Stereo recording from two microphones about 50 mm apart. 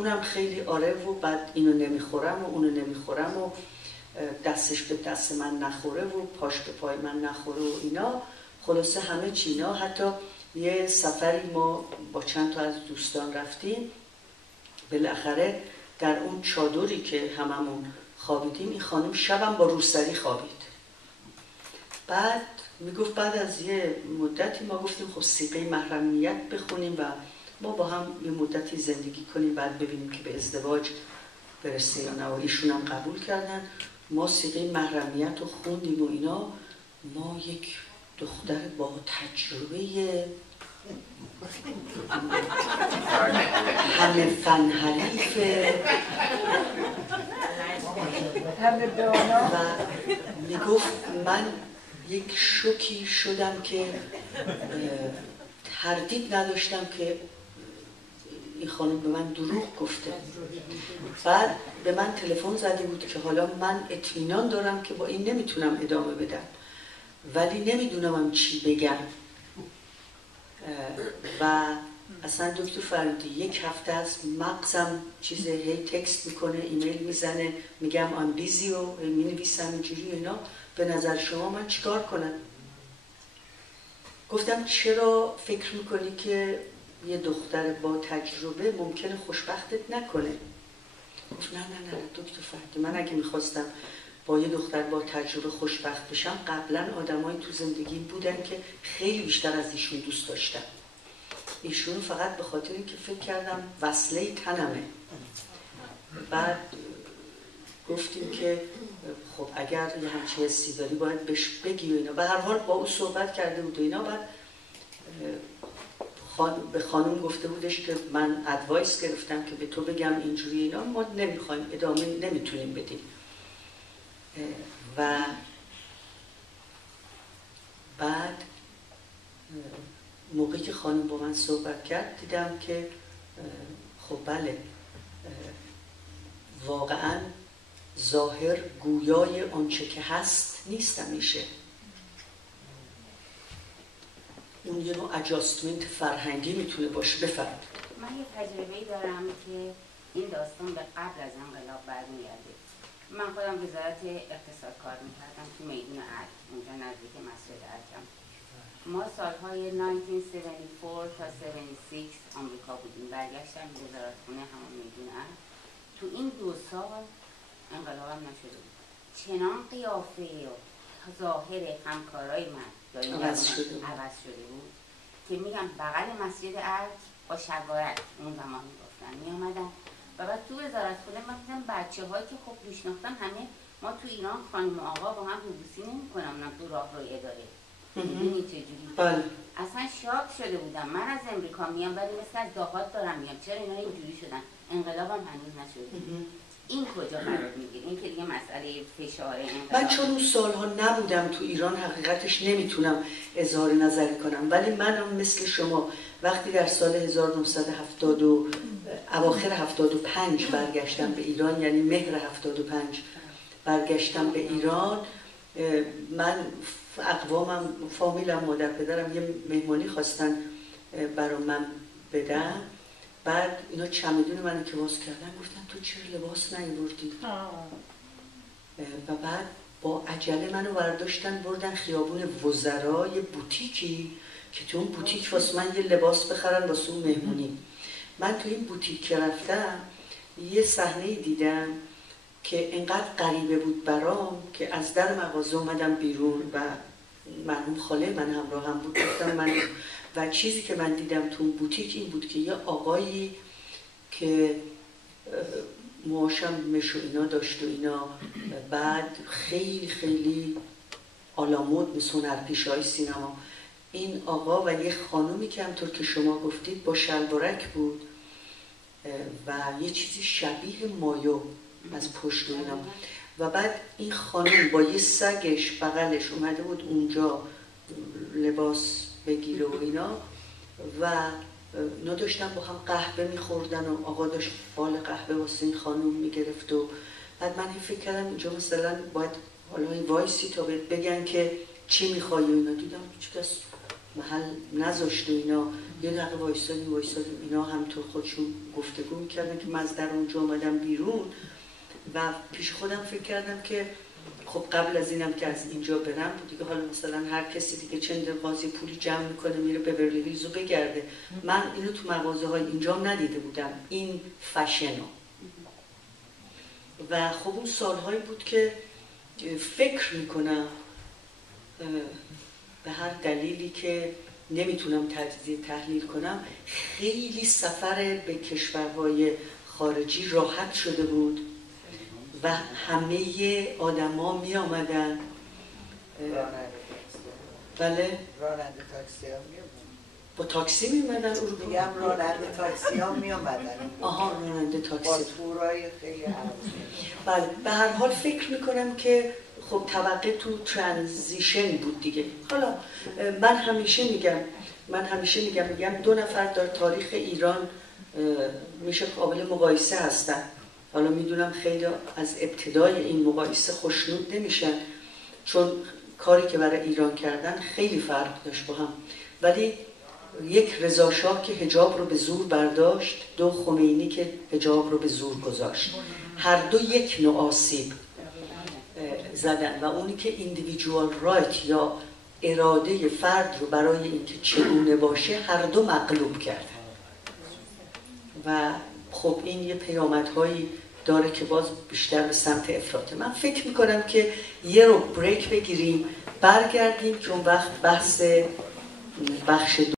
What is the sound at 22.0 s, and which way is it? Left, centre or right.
Speech, right.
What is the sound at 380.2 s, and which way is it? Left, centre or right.
Speech, right.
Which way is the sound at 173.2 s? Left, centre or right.
Right.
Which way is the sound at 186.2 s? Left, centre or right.
Right.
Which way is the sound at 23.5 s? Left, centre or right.
Right.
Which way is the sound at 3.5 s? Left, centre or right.
Right.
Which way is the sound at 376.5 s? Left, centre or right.
Right.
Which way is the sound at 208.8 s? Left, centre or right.
Right.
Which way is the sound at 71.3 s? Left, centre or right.
Right.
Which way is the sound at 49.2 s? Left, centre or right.
Right.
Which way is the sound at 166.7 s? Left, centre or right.
Right.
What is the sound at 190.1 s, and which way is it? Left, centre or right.
A woman's voice, right.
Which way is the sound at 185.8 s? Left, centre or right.
Right.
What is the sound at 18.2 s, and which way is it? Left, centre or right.
Speech, right.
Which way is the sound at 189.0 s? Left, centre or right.
Right.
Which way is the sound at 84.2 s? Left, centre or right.
Right.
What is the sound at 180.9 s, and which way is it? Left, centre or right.
Speech, right.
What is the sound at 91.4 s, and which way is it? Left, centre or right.
Speech, right.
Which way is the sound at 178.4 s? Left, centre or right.
Right.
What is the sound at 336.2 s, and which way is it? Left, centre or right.
Speech, right.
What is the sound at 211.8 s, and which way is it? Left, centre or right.
A man's voice, right.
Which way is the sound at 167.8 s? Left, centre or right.
Right.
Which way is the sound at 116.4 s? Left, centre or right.
Right.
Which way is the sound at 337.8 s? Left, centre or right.
Right.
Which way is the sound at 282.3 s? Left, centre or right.
Right.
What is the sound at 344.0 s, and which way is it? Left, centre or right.
Speech, right.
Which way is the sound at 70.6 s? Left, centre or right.
Right.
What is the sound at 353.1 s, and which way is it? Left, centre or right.
A man's voice, right.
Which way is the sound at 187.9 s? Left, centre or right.
Right.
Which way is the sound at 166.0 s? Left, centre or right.
Right.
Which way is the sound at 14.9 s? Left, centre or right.
Right.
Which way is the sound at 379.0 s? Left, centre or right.
Right.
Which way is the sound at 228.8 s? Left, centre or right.
Right.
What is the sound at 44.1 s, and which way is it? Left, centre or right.
Speech, right.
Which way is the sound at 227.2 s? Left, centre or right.
Right.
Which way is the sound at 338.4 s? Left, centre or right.
Right.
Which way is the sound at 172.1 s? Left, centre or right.
Right.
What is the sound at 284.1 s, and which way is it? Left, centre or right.
A man's voice, right.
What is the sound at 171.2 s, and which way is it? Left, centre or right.
Speech, right.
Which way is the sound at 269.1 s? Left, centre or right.
Right.